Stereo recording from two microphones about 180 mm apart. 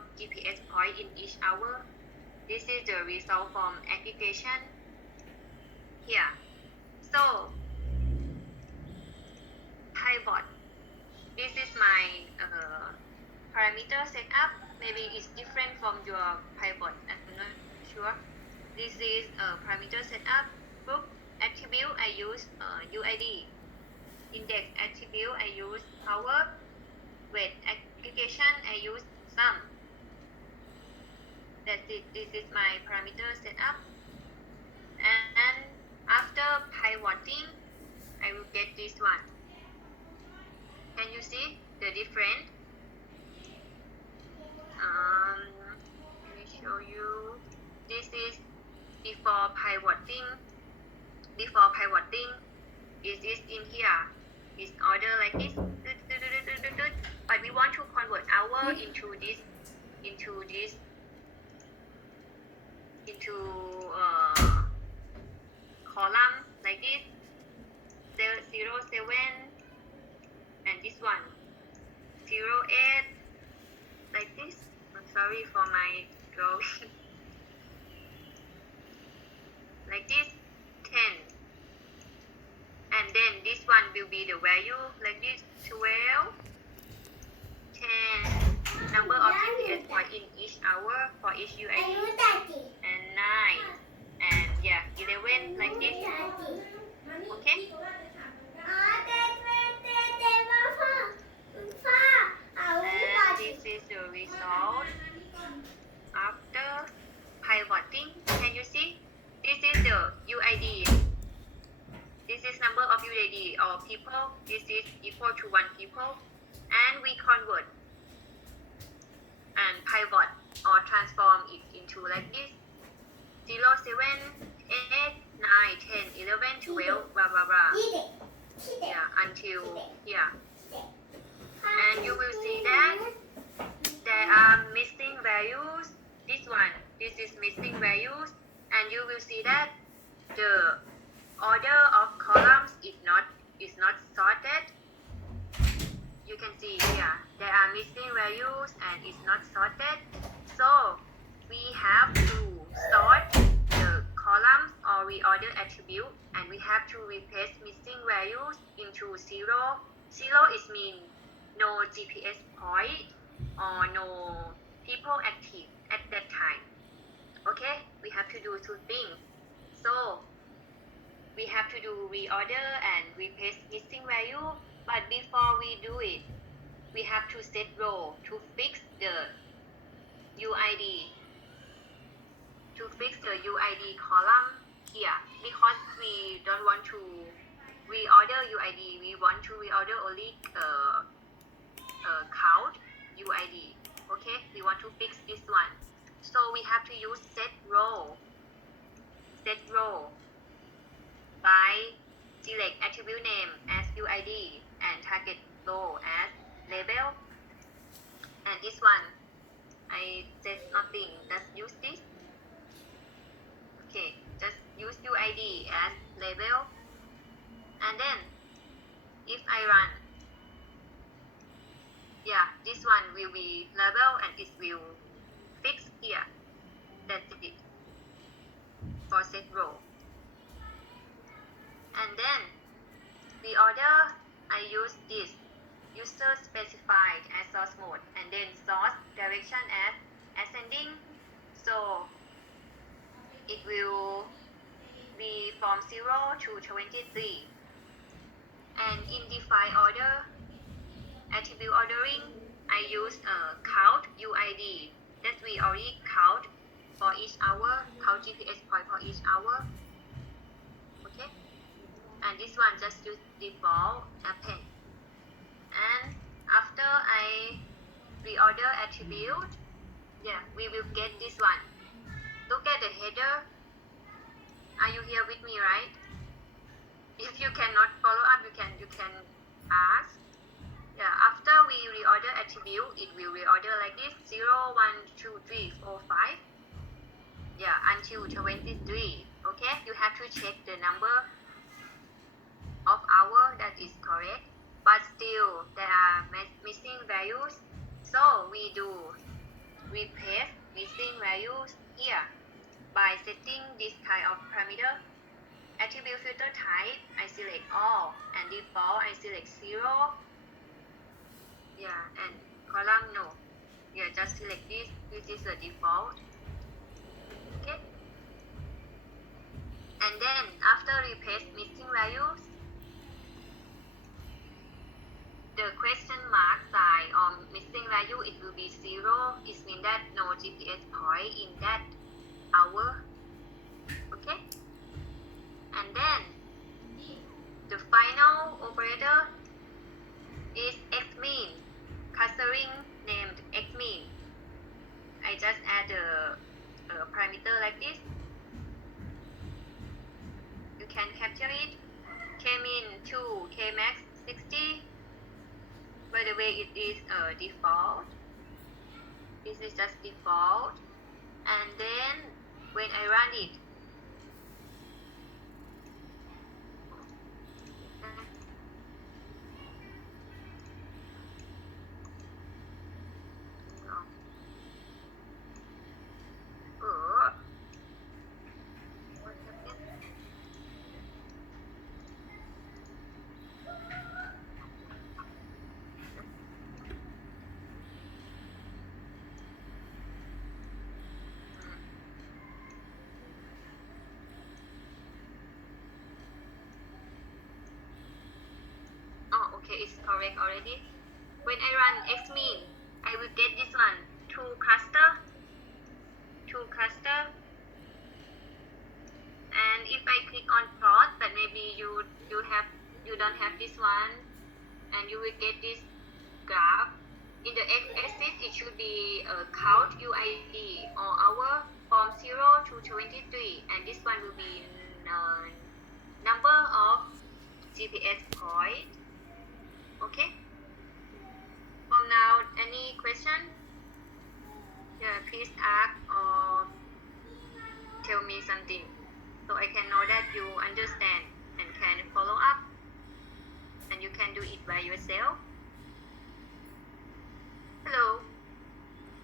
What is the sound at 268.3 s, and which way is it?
Speech, 15° right (ahead or behind).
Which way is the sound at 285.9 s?
10° right (ahead or behind).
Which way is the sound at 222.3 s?
15° right (ahead or behind).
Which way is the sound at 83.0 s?
5° right (ahead or behind).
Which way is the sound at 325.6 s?
10° right (ahead or behind).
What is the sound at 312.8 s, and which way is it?
A woman's voice, 10° right (ahead or behind).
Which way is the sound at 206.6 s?
10° right (ahead or behind).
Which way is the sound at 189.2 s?
5° right (ahead or behind).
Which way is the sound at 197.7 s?
20° right (ahead or behind).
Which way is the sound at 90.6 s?
10° right (ahead or behind).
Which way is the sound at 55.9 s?
Centre (ahead or behind).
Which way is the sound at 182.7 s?
10° right (ahead or behind).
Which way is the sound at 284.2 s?
5° right (ahead or behind).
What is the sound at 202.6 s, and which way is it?
A woman's voice, 15° right (ahead or behind).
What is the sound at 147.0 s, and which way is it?
A woman's voice, 10° right (ahead or behind).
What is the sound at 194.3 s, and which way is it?
A woman's voice, 5° right (ahead or behind).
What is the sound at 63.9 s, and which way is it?
A woman's voice, 5° right (ahead or behind).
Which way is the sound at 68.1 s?
5° right (ahead or behind).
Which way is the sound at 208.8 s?
25° right (ahead or behind).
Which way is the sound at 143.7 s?
10° right (ahead or behind).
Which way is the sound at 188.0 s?
10° right (ahead or behind).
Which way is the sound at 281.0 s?
10° right (ahead or behind).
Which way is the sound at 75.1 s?
5° right (ahead or behind).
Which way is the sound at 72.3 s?
5° right (ahead or behind).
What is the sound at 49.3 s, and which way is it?
A woman's voice, 5° right (ahead or behind).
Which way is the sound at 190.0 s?
15° right (ahead or behind).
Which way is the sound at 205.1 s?
15° right (ahead or behind).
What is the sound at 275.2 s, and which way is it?
Speech, 10° right (ahead or behind).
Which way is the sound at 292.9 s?
10° right (ahead or behind).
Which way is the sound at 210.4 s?
15° right (ahead or behind).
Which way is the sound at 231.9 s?
15° right (ahead or behind).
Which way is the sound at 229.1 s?
10° right (ahead or behind).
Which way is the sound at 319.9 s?
5° right (ahead or behind).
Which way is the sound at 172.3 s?
10° right (ahead or behind).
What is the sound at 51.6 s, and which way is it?
A woman's voice, 5° right (ahead or behind).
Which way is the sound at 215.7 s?
20° right (ahead or behind).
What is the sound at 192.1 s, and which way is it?
Speech, 10° right (ahead or behind).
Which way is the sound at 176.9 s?
10° right (ahead or behind).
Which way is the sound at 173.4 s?
65° right (ahead or behind).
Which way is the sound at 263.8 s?
10° right (ahead or behind).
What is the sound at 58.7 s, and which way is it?
A woman's voice, 60° right (ahead or behind).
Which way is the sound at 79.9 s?
5° right (ahead or behind).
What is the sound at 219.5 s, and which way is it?
A woman's voice, 20° right (ahead or behind).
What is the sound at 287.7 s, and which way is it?
A woman's voice, 10° right (ahead or behind).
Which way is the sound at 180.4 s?
10° right (ahead or behind).